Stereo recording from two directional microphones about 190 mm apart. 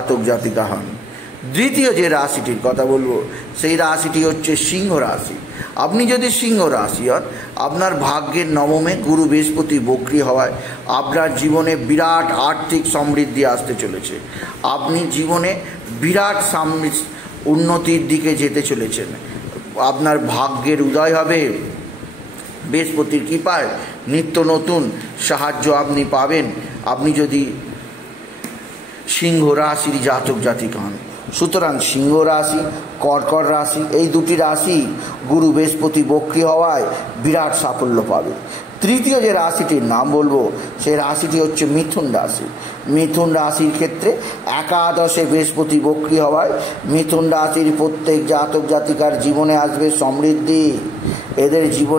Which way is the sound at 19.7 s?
5° left (ahead or behind).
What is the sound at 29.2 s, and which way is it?
Speech, 5° left (ahead or behind).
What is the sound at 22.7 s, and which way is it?
A man's voice, 10° left (ahead or behind).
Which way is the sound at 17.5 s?
10° left (ahead or behind).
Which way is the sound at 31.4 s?
30° left (ahead or behind).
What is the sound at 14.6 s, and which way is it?
A man's voice, 5° left (ahead or behind).